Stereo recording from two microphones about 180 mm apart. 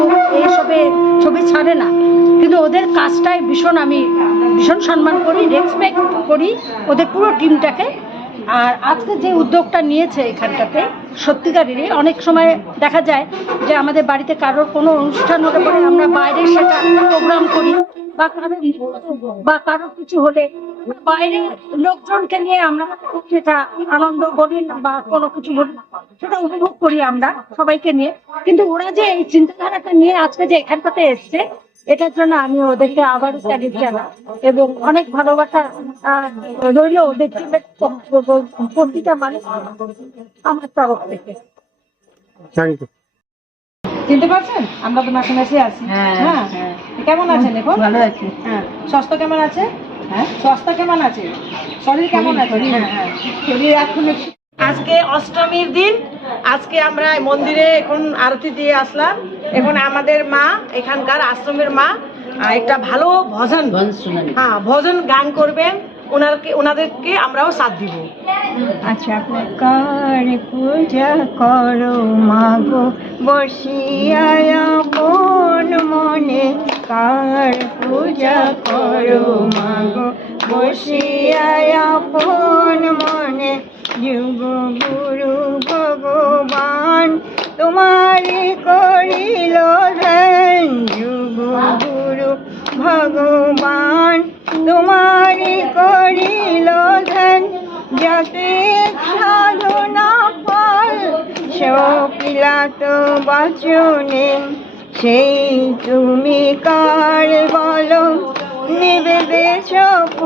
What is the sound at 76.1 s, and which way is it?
A woman's voice, 5° left (ahead or behind).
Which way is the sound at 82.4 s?
10° left (ahead or behind).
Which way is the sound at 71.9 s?
5° left (ahead or behind).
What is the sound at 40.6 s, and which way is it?
A woman's voice, 5° right (ahead or behind).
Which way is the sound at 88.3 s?
10° left (ahead or behind).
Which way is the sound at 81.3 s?
5° left (ahead or behind).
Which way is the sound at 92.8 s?
5° left (ahead or behind).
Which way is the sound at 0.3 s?
Centre (ahead or behind).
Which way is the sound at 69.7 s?
5° left (ahead or behind).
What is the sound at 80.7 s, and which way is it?
Female singing, 40° right (ahead or behind).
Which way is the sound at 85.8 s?
5° left (ahead or behind).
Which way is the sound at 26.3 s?
Centre (ahead or behind).